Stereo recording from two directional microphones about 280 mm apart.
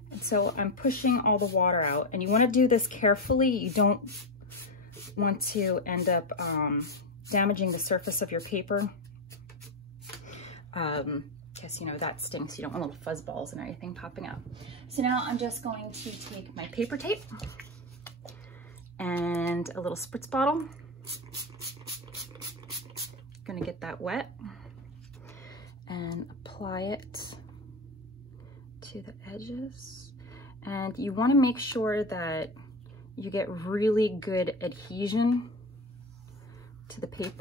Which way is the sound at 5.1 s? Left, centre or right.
Left.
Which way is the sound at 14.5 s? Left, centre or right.
Centre.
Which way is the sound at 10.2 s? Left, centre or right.
Left.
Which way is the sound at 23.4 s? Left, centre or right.
Centre.